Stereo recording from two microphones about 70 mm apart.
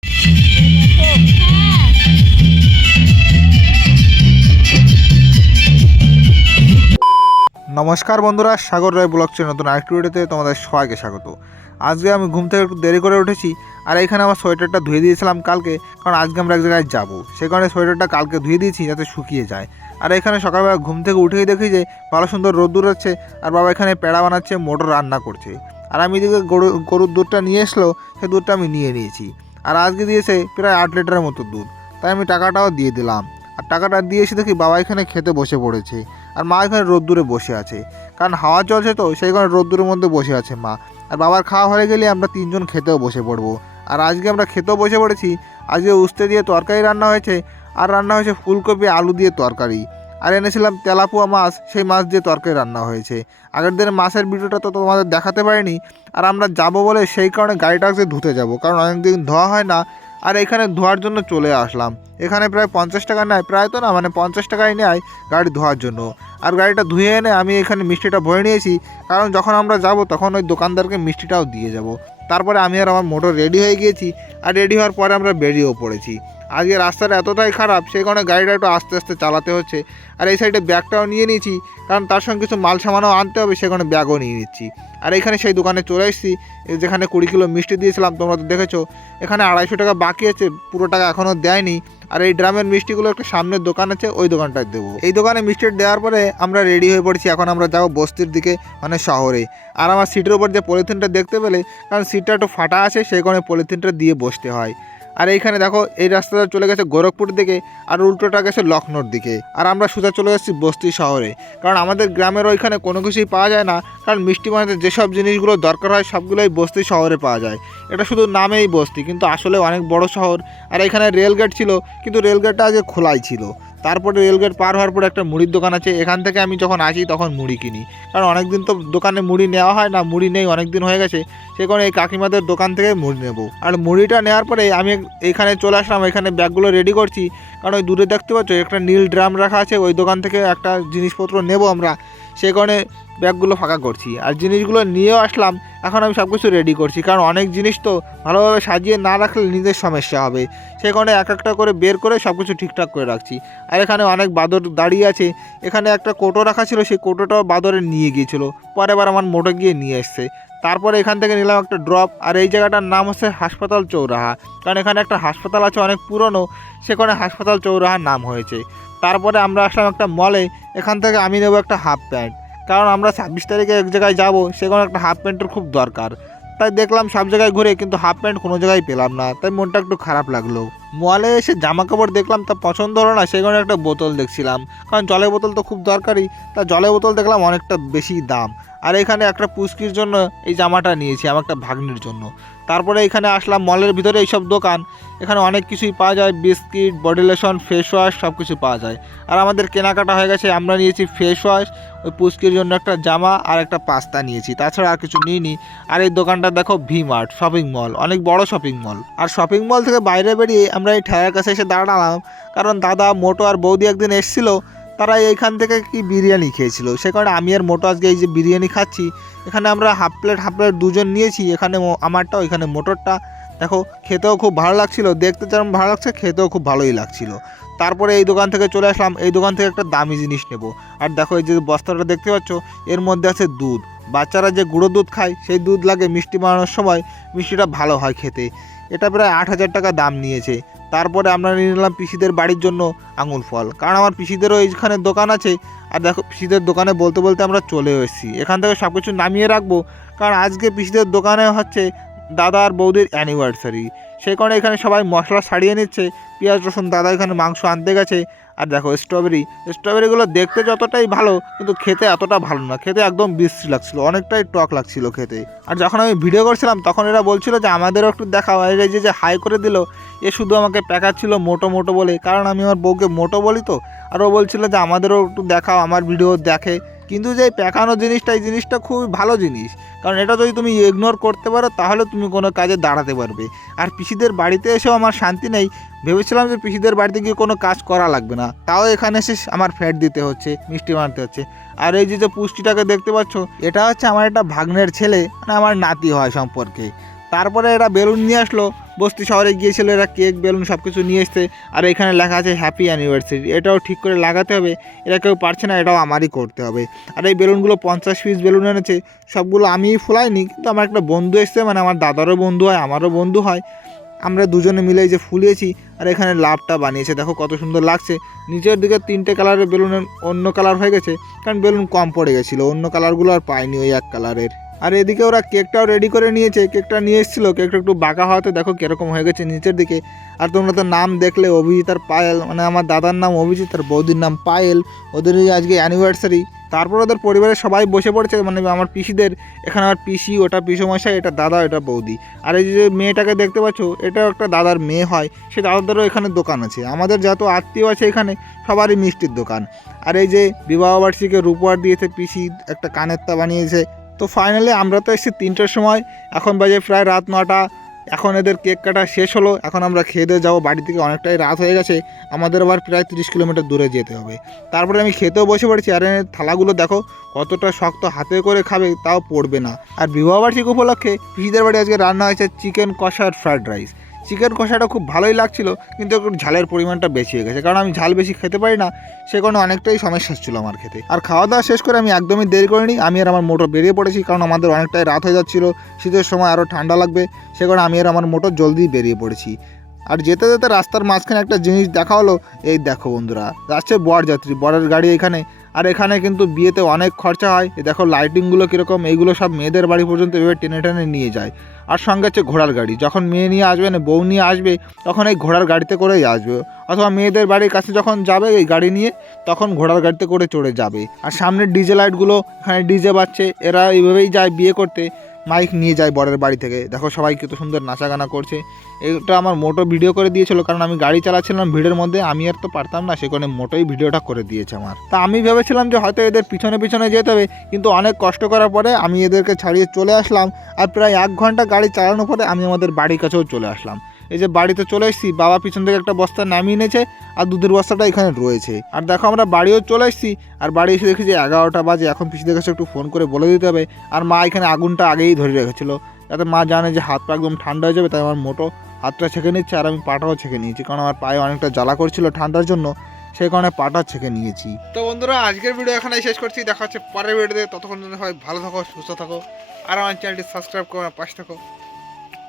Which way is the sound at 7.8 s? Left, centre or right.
Left.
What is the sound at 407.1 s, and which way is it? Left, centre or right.
Speech, left.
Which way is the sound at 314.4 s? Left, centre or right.
Left.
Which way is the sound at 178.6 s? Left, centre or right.
Left.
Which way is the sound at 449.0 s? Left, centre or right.
Left.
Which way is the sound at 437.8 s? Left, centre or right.
Left.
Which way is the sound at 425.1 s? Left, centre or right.
Left.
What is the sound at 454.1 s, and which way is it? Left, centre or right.
Speech, left.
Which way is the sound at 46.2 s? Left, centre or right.
Left.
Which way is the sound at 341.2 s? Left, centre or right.
Left.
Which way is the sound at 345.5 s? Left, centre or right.
Left.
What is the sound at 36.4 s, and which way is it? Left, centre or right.
Speech, left.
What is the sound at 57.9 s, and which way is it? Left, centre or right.
Speech, left.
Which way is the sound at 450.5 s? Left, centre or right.
Left.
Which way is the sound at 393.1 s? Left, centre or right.
Left.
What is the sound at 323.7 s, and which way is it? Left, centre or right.
Speech, left.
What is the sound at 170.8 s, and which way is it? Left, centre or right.
Speech, left.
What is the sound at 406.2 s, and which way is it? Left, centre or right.
A man's voice, left.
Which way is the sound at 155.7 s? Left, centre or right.
Left.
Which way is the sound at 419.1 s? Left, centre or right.
Centre.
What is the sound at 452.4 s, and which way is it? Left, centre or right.
Speech, left.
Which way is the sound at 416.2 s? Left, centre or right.
Left.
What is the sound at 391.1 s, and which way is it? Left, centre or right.
Speech, left.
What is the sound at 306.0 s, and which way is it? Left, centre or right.
Speech, left.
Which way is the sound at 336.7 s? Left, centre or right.
Left.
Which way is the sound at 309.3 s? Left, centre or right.
Left.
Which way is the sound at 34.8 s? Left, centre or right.
Left.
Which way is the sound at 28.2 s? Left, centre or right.
Left.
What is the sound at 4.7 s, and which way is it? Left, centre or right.
Music, right.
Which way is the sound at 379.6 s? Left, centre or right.
Left.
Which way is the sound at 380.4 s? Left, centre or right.
Left.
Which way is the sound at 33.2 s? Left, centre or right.
Left.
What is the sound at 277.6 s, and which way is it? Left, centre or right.
Speech, left.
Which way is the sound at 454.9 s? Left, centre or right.
Right.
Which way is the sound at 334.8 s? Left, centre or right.
Left.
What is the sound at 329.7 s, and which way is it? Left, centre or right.
Speech, left.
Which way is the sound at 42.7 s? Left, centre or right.
Left.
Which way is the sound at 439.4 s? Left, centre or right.
Left.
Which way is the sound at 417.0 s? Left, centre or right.
Left.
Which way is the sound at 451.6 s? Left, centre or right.
Left.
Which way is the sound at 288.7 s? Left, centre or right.
Left.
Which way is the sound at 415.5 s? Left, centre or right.
Left.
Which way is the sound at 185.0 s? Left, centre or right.
Left.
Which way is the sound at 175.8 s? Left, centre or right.
Left.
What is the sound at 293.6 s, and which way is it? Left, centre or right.
Speech, left.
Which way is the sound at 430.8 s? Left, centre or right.
Left.